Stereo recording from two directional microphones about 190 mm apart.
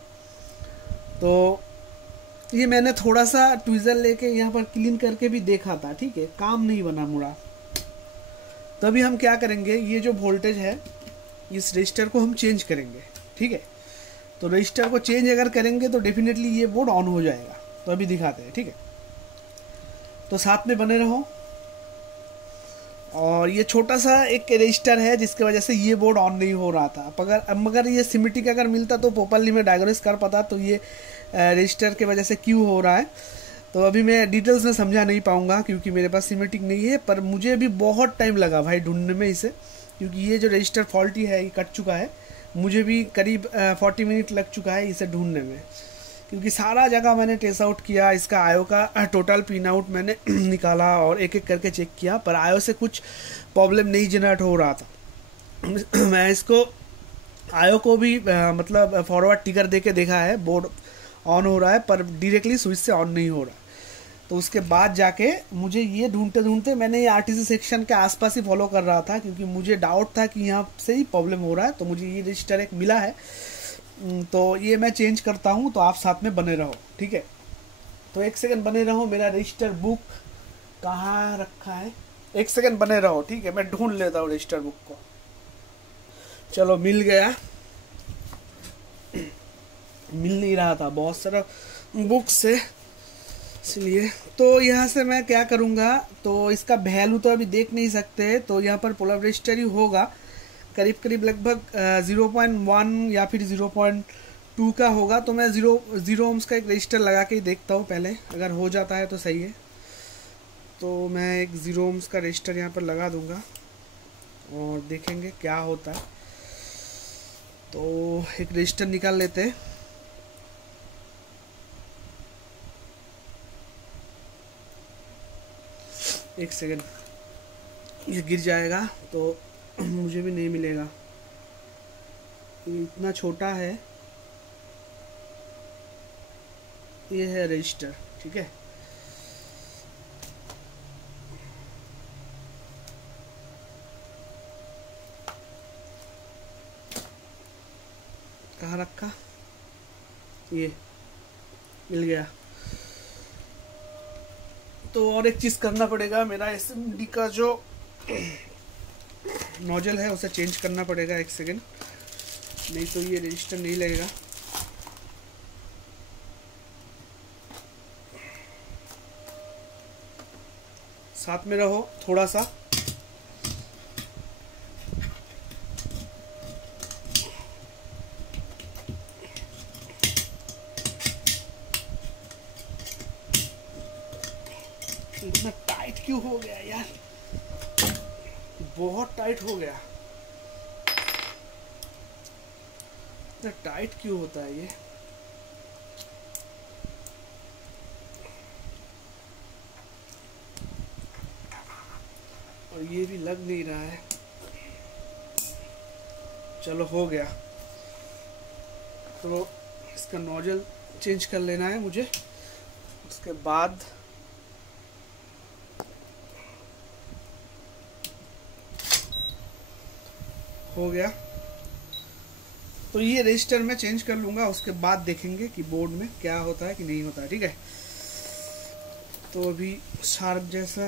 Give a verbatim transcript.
तो ये मैंने थोड़ा सा ट्विज़र लेके यहाँ पर क्लीन करके भी देखा था, ठीक है, काम नहीं बना मुड़ा। तो अभी हम क्या करेंगे, ये जो वोल्टेज है इस रजिस्टर को हम चेंज करेंगे, ठीक है। तो रजिस्टर को चेंज अगर करेंगे तो डेफिनेटली ये बोर्ड ऑन हो जाएगा। तो अभी दिखाते हैं, ठीक है। तो साथ में बने रहो। और ये छोटा सा एक रजिस्टर है जिसकी वजह से ये बोर्ड ऑन नहीं हो रहा था। अगर मगर ये सिमेट्रिक अगर मिलता तो प्रॉपर्ली में डायग्नोस कर पाता, तो ये रजिस्टर के वजह से क्यों हो रहा है तो अभी मैं डिटेल्स में समझा नहीं पाऊंगा क्योंकि मेरे पास सिमेट्रिक नहीं है। पर मुझे भी बहुत टाइम लगा भाई ढूंढने में इसे, क्योंकि ये जो रजिस्टर फॉल्टी है ये कट चुका है। मुझे भी करीब फोर्टी मिनट लग चुका है इसे ढूंढने में, क्योंकि सारा जगह मैंने टेस्ट आउट किया। इसका आयो का टोटल पिन आउट मैंने निकाला और एक एक करके चेक किया, पर आयो से कुछ प्रॉब्लम नहीं जनरेट हो रहा था। मैं इसको आयो को भी आ, मतलब फॉरवर्ड टिकर दे के देखा है, बोर्ड ऑन हो रहा है पर डायरेक्टली स्विच से ऑन नहीं हो रहा। तो उसके बाद जाके मुझे ये ढूंढते ढूंढते मैंने ये आरटीसी सेक्शन के आसपास ही फॉलो कर रहा था, क्योंकि मुझे डाउट था कि यहाँ से ही प्रॉब्लम हो रहा है। तो मुझे ये रजिस्टर एक मिला है, तो ये मैं चेंज करता हूँ, तो आप साथ में बने रहो, ठीक है। तो एक सेकंड बने रहो, मेरा रजिस्टर बुक कहाँ रखा है, एक सेकंड बने रहो, ठीक है। मैं ढूंढ लेता हूँ रजिस्टर बुक को। चलो मिल गया, मिल नहीं रहा था, बहुत सारा बुक से, इसलिए। तो यहाँ से मैं क्या करूँगा, तो इसका वैल्यू तो अभी देख नहीं सकते, तो यहाँ पर पुल अप रजिस्टर ही होगा, करीब करीब लगभग ज़ीरो पॉइंट वन या फिर ज़ीरो पॉइंट टू का होगा। तो मैं ज़ीरो ज़ीरो ओम्स का एक रजिस्टर लगा के ही देखता हूँ पहले, अगर हो जाता है तो सही है। तो मैं एक ज़ीरो ओम्स का रजिस्टर यहाँ पर लगा दूँगा और देखेंगे क्या होता है। तो एक रजिस्टर निकाल लेते हैं। एक सेकेंड, ये गिर जाएगा तो मुझे भी नहीं मिलेगा, ये इतना छोटा है। ये है रजिस्टर, ठीक है। कहाँ रखा, ये मिल गया। तो और एक चीज़ करना पड़ेगा, मेरा एसएमडी का जो नोजल है उसे चेंज करना पड़ेगा, एक सेकेंड, नहीं तो ये रजिस्टर नहीं लगेगा। साथ में रहो थोड़ा सा। इतना टाइट क्यों हो गया यार, बहुत टाइट हो गया, इतना टाइट क्यों होता है ये। और ये भी लग नहीं रहा है। चलो हो गया। तो इसका नोजल चेंज कर लेना है मुझे, उसके बाद हो गया। तो ये रजिस्टर में चेंज कर लूँगा, उसके बाद देखेंगे कि बोर्ड में क्या होता है कि नहीं होता है, ठीक है। तो अभी शार्प जैसा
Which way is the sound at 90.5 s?
35° right (ahead or behind).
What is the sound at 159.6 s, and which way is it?
Speech, 50° right (ahead or behind).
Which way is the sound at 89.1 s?
50° right (ahead or behind).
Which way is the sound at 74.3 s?
50° right (ahead or behind).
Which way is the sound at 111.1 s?
60° right (ahead or behind).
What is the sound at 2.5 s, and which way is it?
Speech, 55° right (ahead or behind).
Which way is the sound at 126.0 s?
55° right (ahead or behind).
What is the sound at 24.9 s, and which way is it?
Speech, 50° right (ahead or behind).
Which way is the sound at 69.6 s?
50° right (ahead or behind).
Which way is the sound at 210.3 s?
45° right (ahead or behind).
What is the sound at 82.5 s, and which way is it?
Speech, 15° right (ahead or behind).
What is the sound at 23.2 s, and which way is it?
Speech, 50° right (ahead or behind).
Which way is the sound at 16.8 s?
40° right (ahead or behind).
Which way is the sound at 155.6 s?
5° right (ahead or behind).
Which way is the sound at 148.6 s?
55° right (ahead or behind).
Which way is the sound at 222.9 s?
45° right (ahead or behind).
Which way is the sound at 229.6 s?
60° right (ahead or behind).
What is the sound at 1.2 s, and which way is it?
Speech, 55° right (ahead or behind).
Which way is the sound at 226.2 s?
55° right (ahead or behind).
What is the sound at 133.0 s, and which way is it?
Speech, 50° right (ahead or behind).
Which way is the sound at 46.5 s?
50° right (ahead or behind).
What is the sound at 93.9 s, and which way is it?
Speech, 55° right (ahead or behind).